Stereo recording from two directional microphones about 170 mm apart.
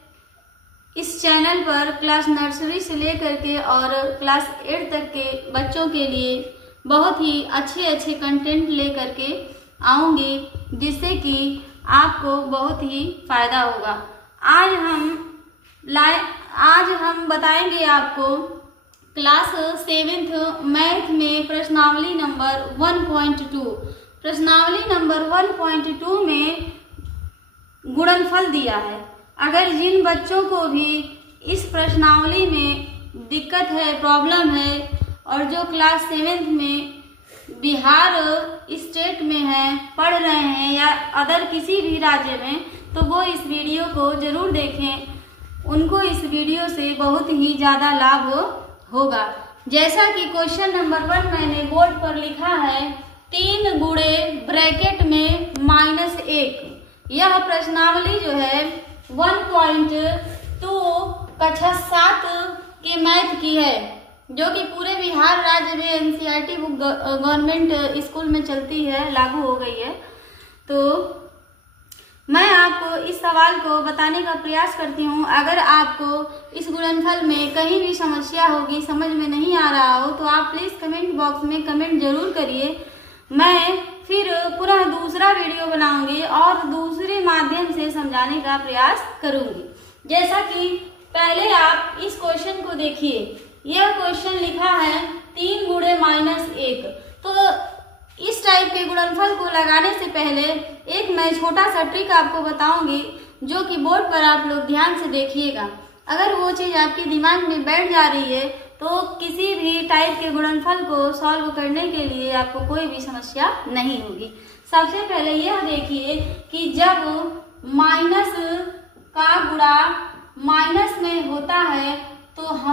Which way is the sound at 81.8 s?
20° right (ahead or behind).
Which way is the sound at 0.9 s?
20° right (ahead or behind).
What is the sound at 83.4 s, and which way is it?
A capella, 10° right (ahead or behind).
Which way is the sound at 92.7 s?
35° right (ahead or behind).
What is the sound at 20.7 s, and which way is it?
A woman's voice, 25° right (ahead or behind).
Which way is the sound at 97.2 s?
35° right (ahead or behind).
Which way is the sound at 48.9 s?
20° right (ahead or behind).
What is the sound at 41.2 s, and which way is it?
A woman's voice, 10° right (ahead or behind).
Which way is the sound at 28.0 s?
15° right (ahead or behind).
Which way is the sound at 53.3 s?
30° right (ahead or behind).